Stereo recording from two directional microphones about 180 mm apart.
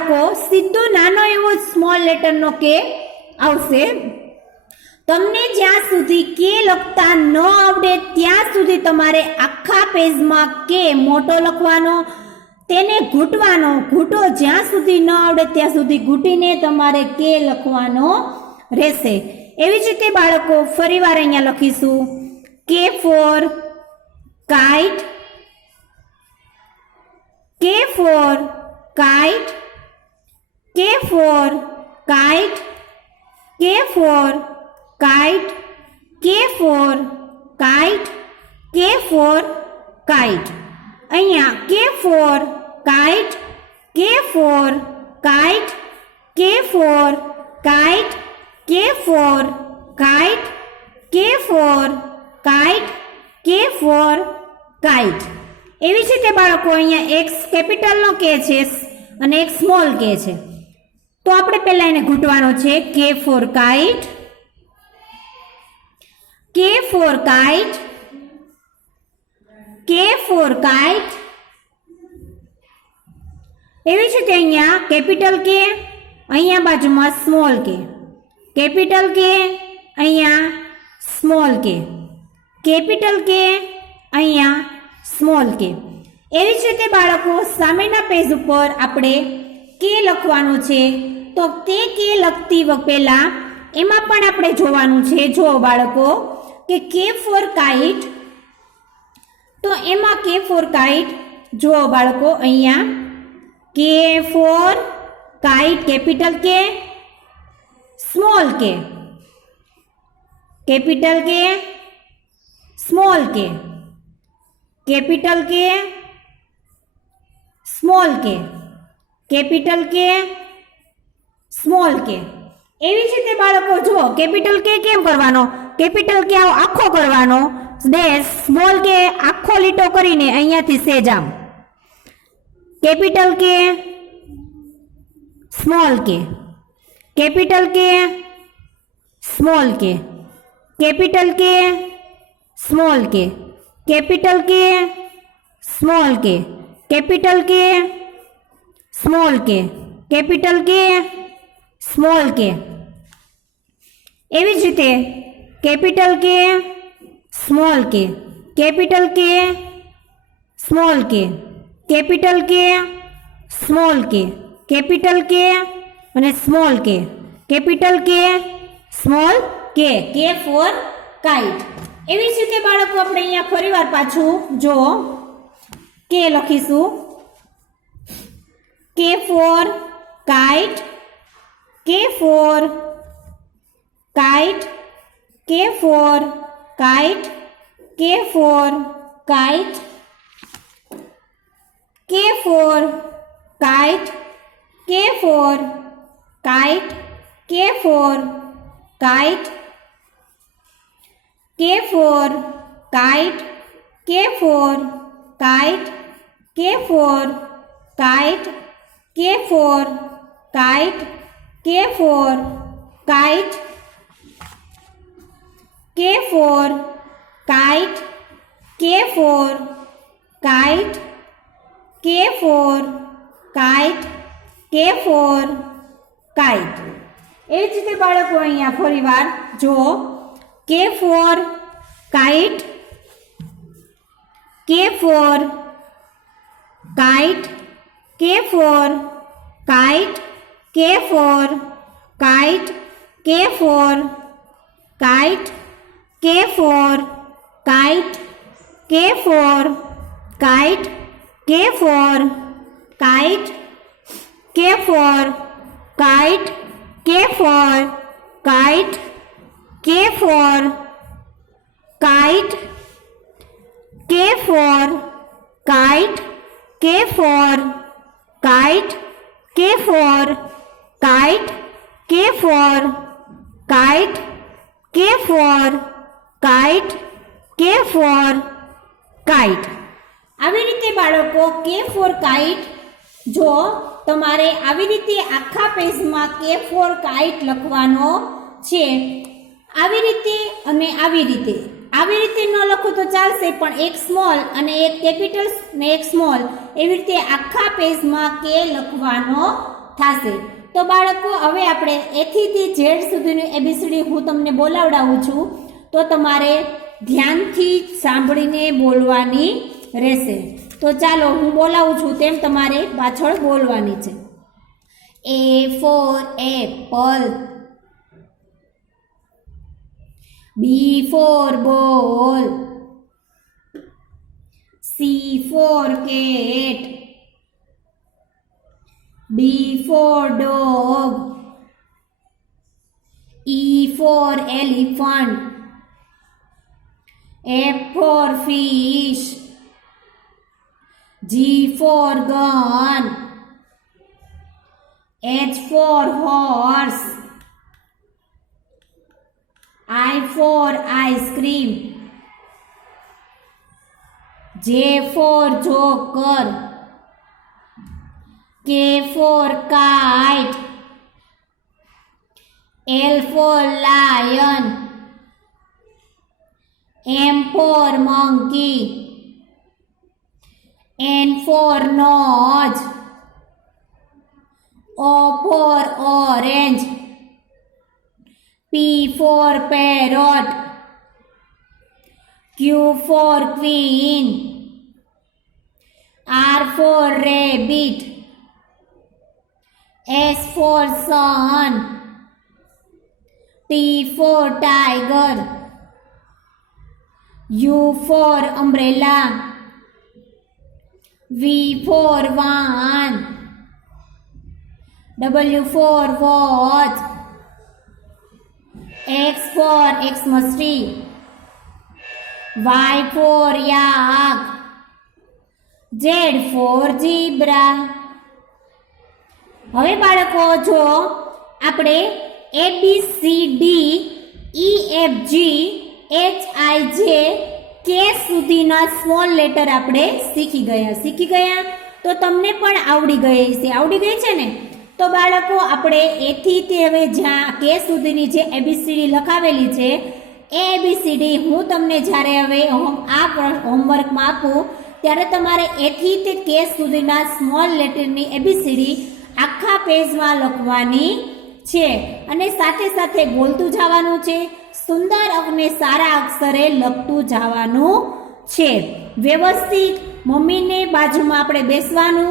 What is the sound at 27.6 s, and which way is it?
A woman's voice, 45° right (ahead or behind).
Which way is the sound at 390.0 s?
40° right (ahead or behind).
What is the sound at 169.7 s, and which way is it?
A woman's voice, 40° right (ahead or behind).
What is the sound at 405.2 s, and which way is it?
Music, 35° right (ahead or behind).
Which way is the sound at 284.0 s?
35° right (ahead or behind).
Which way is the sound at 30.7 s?
45° right (ahead or behind).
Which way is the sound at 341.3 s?
35° right (ahead or behind).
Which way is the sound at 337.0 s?
35° right (ahead or behind).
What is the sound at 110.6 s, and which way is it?
A woman's voice, 40° right (ahead or behind).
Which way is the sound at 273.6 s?
55° right (ahead or behind).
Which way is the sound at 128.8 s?
50° right (ahead or behind).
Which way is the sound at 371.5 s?
40° right (ahead or behind).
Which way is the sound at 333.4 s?
35° right (ahead or behind).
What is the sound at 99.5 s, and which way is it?
A woman's voice, 35° right (ahead or behind).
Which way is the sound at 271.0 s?
55° right (ahead or behind).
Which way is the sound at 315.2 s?
35° right (ahead or behind).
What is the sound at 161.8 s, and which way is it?
A woman's voice, 50° right (ahead or behind).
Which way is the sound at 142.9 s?
50° right (ahead or behind).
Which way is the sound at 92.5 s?
35° right (ahead or behind).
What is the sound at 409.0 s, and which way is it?
Music, 40° right (ahead or behind).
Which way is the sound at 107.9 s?
40° right (ahead or behind).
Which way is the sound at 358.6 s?
40° right (ahead or behind).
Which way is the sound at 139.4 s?
50° right (ahead or behind).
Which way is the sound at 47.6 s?
45° right (ahead or behind).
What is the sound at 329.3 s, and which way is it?
Speech, 35° right (ahead or behind).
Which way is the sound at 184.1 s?
35° right (ahead or behind).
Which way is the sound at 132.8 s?
50° right (ahead or behind).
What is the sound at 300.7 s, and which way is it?
A woman's voice, 35° right (ahead or behind).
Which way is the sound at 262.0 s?
50° right (ahead or behind).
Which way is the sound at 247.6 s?
45° right (ahead or behind).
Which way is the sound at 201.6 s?
35° right (ahead or behind).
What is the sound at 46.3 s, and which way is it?
A woman's voice, 45° right (ahead or behind).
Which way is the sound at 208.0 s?
35° right (ahead or behind).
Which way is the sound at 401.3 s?
35° right (ahead or behind).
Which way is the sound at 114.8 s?
40° right (ahead or behind).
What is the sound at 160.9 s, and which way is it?
A woman's voice, 50° right (ahead or behind).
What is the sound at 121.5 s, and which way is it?
A woman's voice, 40° right (ahead or behind).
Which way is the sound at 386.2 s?
35° right (ahead or behind).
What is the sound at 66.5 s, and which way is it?
A woman's voice, 45° right (ahead or behind).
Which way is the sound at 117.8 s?
35° right (ahead or behind).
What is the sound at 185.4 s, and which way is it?
A woman's voice, 35° right (ahead or behind).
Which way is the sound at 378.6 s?
40° right (ahead or behind).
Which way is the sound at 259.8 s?
55° right (ahead or behind).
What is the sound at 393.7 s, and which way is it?
Music, 40° right (ahead or behind).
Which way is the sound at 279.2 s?
55° right (ahead or behind).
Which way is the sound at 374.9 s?
35° right (ahead or behind).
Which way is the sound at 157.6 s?
45° right (ahead or behind).